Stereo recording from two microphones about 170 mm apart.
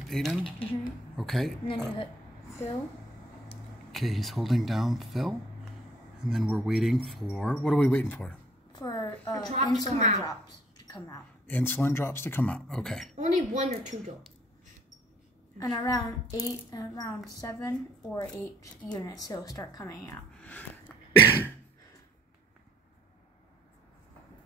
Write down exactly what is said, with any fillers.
Aiden? Mm-hmm. Okay. And then you uh, hit Phil. Okay, he's holding down Phil. And then we're waiting for, what are we waiting for? For uh, insulin drops to come out. Insulin drops to come out, okay. Only one or two though. And around eight, around seven or eight units, it'll start coming out.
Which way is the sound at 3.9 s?
Centre (ahead or behind).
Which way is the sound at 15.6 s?
25° left (ahead or behind).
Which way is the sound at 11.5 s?
10° left (ahead or behind).